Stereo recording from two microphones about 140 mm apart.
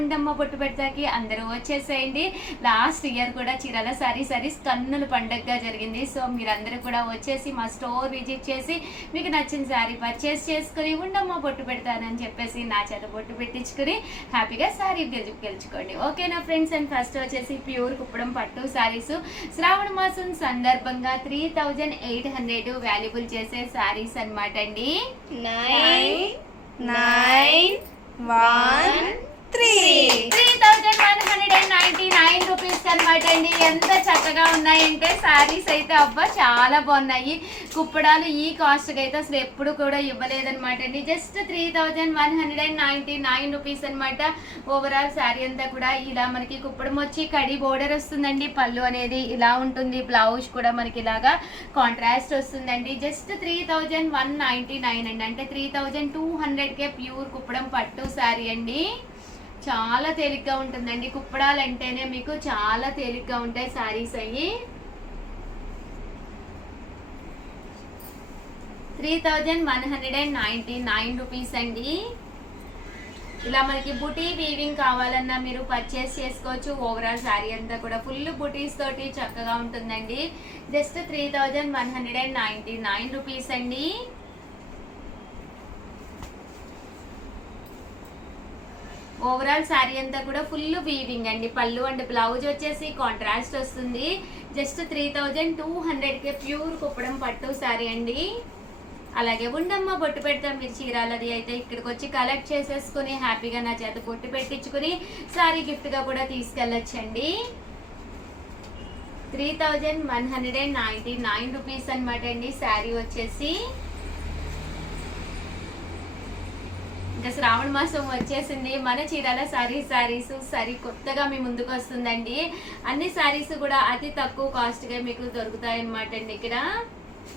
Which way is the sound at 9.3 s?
10° right (ahead or behind).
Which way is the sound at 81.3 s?
5° right (ahead or behind).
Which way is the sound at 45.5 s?
10° right (ahead or behind).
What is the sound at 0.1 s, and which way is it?
A woman's voice, centre (ahead or behind).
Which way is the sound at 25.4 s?
55° right (ahead or behind).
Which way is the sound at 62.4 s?
5° right (ahead or behind).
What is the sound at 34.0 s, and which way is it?
A child's voice, 5° right (ahead or behind).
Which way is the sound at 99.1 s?
Centre (ahead or behind).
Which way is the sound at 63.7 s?
Centre (ahead or behind).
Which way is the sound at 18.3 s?
5° right (ahead or behind).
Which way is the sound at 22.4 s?
Centre (ahead or behind).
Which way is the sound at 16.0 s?
5° right (ahead or behind).